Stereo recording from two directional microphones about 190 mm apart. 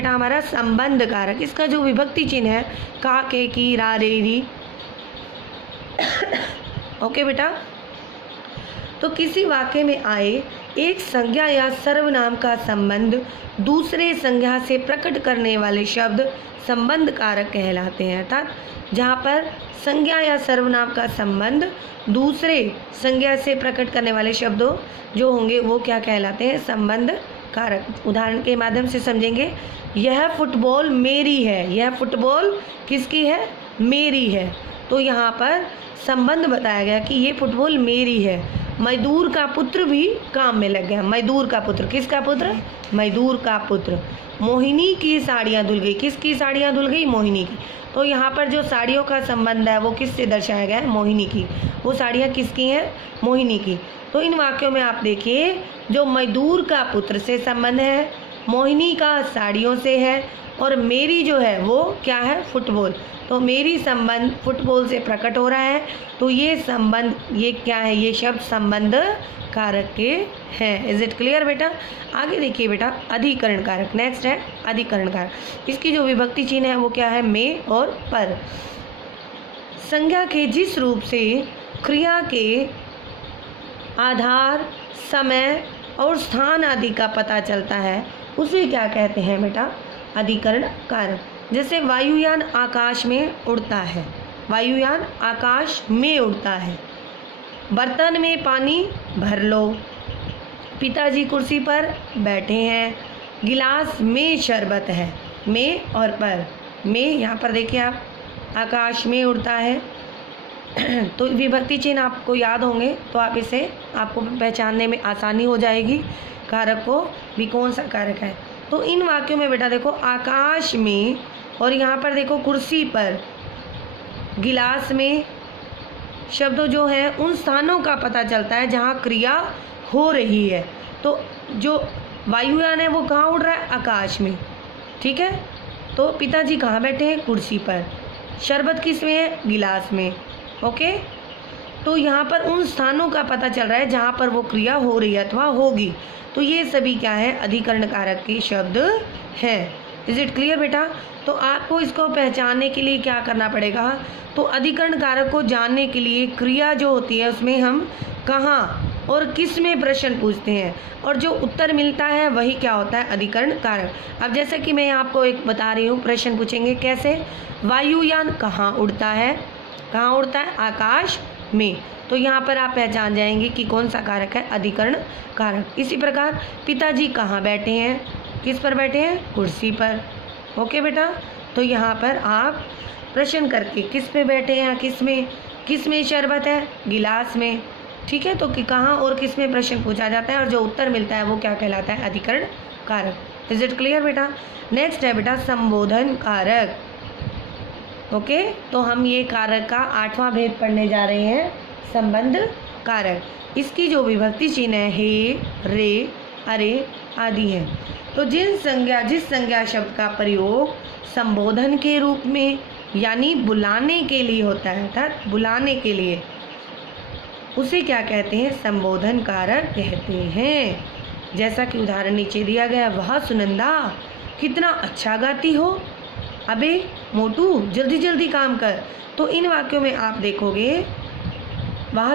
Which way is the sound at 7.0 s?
55° right (ahead or behind).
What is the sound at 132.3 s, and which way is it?
A man's voice, 50° right (ahead or behind).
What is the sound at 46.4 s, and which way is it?
A woman's voice, 45° right (ahead or behind).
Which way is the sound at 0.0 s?
50° right (ahead or behind).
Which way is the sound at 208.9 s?
50° right (ahead or behind).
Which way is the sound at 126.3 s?
50° right (ahead or behind).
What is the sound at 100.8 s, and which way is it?
A woman's voice, 45° right (ahead or behind).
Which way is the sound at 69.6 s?
50° right (ahead or behind).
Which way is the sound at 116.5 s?
50° right (ahead or behind).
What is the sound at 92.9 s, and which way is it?
A woman's voice, 50° right (ahead or behind).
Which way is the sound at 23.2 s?
50° right (ahead or behind).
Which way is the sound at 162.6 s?
55° right (ahead or behind).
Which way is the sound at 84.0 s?
45° right (ahead or behind).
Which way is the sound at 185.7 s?
50° right (ahead or behind).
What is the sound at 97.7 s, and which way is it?
A woman's voice, 50° right (ahead or behind).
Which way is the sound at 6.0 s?
60° right (ahead or behind).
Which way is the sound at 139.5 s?
50° right (ahead or behind).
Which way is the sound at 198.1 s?
50° right (ahead or behind).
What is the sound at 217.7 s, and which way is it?
A woman's voice, 50° right (ahead or behind).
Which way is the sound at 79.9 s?
50° right (ahead or behind).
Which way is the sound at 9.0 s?
50° right (ahead or behind).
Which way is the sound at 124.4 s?
50° right (ahead or behind).